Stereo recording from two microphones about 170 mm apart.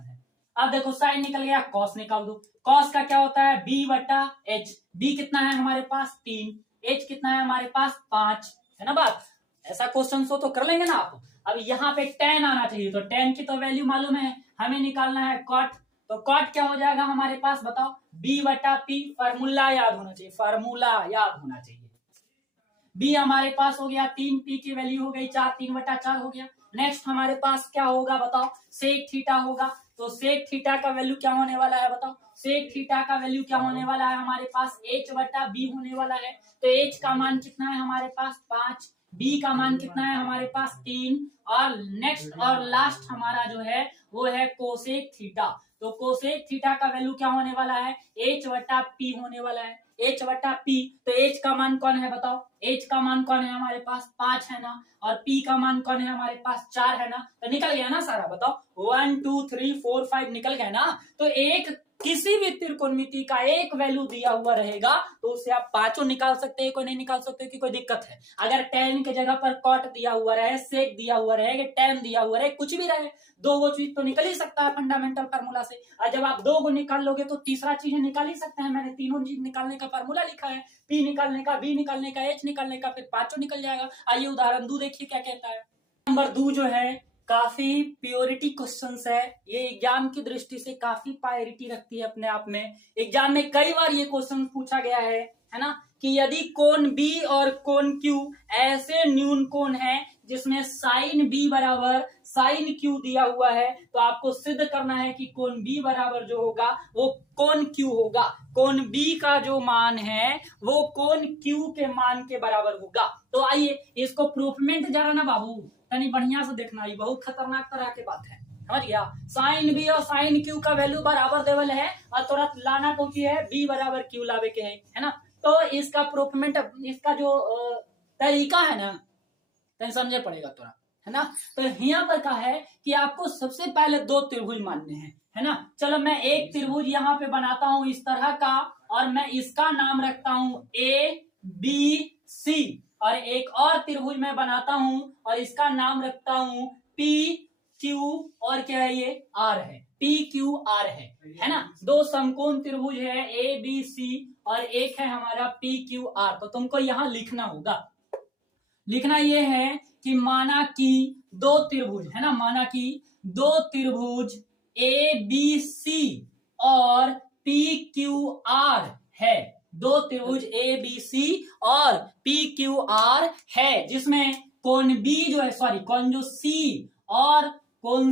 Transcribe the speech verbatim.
है। अब देखो साइन निकल गया, कॉस निकाल दो। कॉस का क्या होता है, बी बटा एच। बी कितना है हमारे पास, तीन। एच कितना है हमारे पास, पांच, है ना बात। ऐसा क्वेश्चन हो तो कर लेंगे ना आप। अब यहाँ पे टेन आना चाहिए, तो टेन की तो वैल्यू मालूम है, हमें निकालना है कॉट। तो कॉट क्या हो जाएगा हमारे पास, बताओ, बी बटा पी। फार्मूला याद होना चाहिए, फार्मूला याद होना चाहिए। बी हमारे पास हो गया तीन, पी की वैल्यू हो गई चार, तीन बटा चार हो गया। नेक्स्ट हमारे पास क्या होगा बताओ, सेक थीटा होगा। तो सेक थीटा का वैल्यू क्या होने वाला है बताओ, सेक थीटा का वैल्यू क्या होने वाला है हमारे पास, एच बटा बी होने वाला है। तो एच का मान कितना है हमारे पास, पांच। बी का मान कितना है हमारे पास, तीन। और नेक्स्ट और लास्ट हमारा जो है वो है कोसेक थीटा। तो कोसेक थीटा का वैल्यू क्या होने वाला है, एच बटा पी होने वाला है, एच बटा पी। तो एच का मान कौन है बताओ, एच का मान कौन है हमारे पास, पांच है ना, और पी का मान कौन है हमारे पास, चार है ना। तो निकल गया ना सारा, बताओ one two three four five निकल गया ना। तो एक किसी भी त्रिकोणमिति का एक वैल्यू दिया हुआ रहेगा तो उससे आप पांचों निकाल सकते हैं, कोई नहीं निकाल सकते कि कोई दिक्कत है। अगर टेन के जगह पर कॉट दिया हुआ रहे, सेक दिया हुआ रहे, टेन दिया हुआ रहे, कुछ भी रहे, दो वो चीज तो निकल ही सकता है फंडामेंटल फार्मूला से। और जब आप दो को निकाल लोगे तो तीसरा चीज निकाल ही सकते हैं। मैंने तीनों चीज निकालने का फार्मूला लिखा है, पी निकालने का, बी निकालने का, एच निकालने का, फिर पांचों निकल जाएगा। आइए उदाहरण दो देखिए क्या कहता है। नंबर दो जो है काफी प्योरिटी क्वेश्चंस है, ये एग्जाम की दृष्टि से काफी प्रायोरिटी रखती है अपने आप में। एग्जाम में कई बार ये क्वेश्चन पूछा गया है है ना, कि यदि कोण बी और कोण क्यू ऐसे न्यून कोण है जिसमें साइन बी बराबर साइन क्यू दिया हुआ है, तो आपको सिद्ध करना है कि कोण बी बराबर जो होगा वो कोण क्यू होगा। कोण बी का जो मान है वो कोण क्यू के मान के बराबर होगा। तो आइए इसको प्रूफमेंट जरा ना बाबू यानी बढ़िया से देखना, ये बहुत खतरनाक तरह की बात है, समझ गया। साइन बी और साइन क्यू का वैल्यू बराबर देवल है और तुरंत लाना कौची है, बी बराबर क्यू लावे के है, है ना। तो इसका प्रूफमेंट, इसका जो तरीका है ना तो समझे पड़ेगा थोड़ा, है ना। तो यहाँ पर कहा है कि आपको सबसे पहले दो त्रिभुज मानने हैं, है ना। चलो मैं एक त्रिभुज यहाँ पे बनाता हूं इस तरह का, और मैं इसका नाम रखता हूं ए बी सी, और एक और त्रिभुज मैं बनाता हूं और इसका नाम रखता हूं पी क्यू, और क्या है ये, आर है, पी क्यू आर है, है ना। दो समकोण त्रिभुज है ए बी सी और एक है हमारा पी क्यू आर। तो तुमको यहाँ लिखना होगा, लिखना ये है कि माना कि दो त्रिभुज, है ना, माना कि दो त्रिभुज ए बी सी और पी क्यू आर है, दो त्रिभुज ए बी सी और पी क्यू आर है, जिसमें कोण बी जो है, सॉरी कोण जो सी और कोण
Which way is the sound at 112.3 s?
10° right (ahead or behind).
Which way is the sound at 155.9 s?
20° right (ahead or behind).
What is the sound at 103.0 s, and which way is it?
Speech, 5° right (ahead or behind).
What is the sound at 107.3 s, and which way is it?
Speech, 10° left (ahead or behind).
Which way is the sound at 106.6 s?
10° right (ahead or behind).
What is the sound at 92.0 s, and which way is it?
Speech, 15° right (ahead or behind).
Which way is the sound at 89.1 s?
15° right (ahead or behind).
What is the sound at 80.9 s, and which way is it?
A woman's voice, 5° right (ahead or behind).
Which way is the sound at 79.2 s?
20° right (ahead or behind).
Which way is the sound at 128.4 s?
25° right (ahead or behind).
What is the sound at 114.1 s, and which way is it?
A woman's voice, 25° right (ahead or behind).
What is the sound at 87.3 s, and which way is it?
Speech, 15° right (ahead or behind).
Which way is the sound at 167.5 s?
10° right (ahead or behind).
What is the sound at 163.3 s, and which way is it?
Speech, 15° right (ahead or behind).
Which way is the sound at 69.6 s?
20° right (ahead or behind).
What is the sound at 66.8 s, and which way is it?
Speech, 5° right (ahead or behind).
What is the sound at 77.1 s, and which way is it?
A woman's voice, 25° right (ahead or behind).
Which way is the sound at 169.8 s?
20° right (ahead or behind).